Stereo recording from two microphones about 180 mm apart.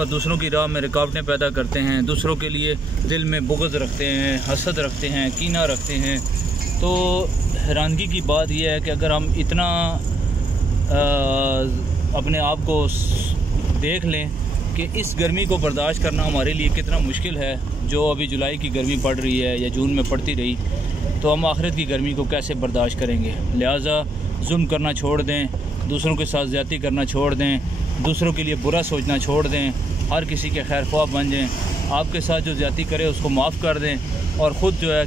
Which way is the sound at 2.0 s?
25° right (ahead or behind).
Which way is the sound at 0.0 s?
10° right (ahead or behind).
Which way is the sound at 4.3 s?
10° right (ahead or behind).